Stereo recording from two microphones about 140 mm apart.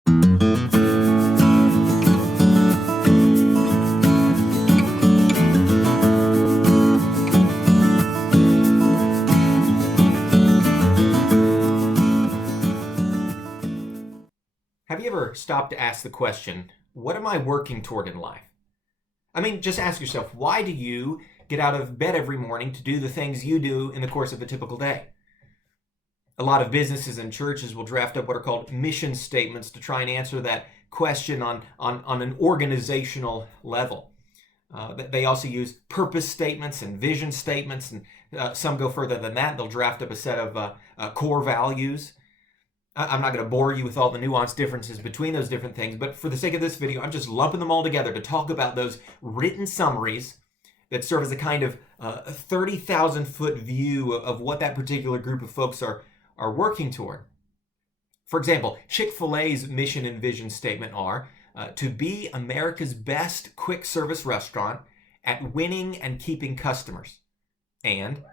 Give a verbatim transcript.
Have you ever stopped to ask the question, what am I working toward in life? I mean, just ask yourself, why do you get out of bed every morning to do the things you do in the course of a typical day? A lot of businesses and churches will draft up what are called mission statements to try and answer that question on, on, on an organizational level. Uh, they also use purpose statements and vision statements, and uh, some go further than that. They'll draft up a set of uh, uh, core values. I'm not going to bore you with all the nuanced differences between those different things, but for the sake of this video, I'm just lumping them all together to talk about those written summaries that serve as a kind of uh, thirty thousand foot view of what that particular group of folks are, are working toward. For example, Chick-fil-A's mission and vision statement are uh, to be America's best quick service restaurant at winning and keeping customers, and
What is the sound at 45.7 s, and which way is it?
Speech, 20° left (ahead or behind).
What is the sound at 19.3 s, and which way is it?
Speech, 15° left (ahead or behind).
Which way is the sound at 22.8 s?
15° left (ahead or behind).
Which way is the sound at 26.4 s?
15° left (ahead or behind).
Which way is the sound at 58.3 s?
20° left (ahead or behind).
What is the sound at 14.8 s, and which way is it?
Speech, 15° left (ahead or behind).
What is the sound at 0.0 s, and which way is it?
Music, centre (ahead or behind).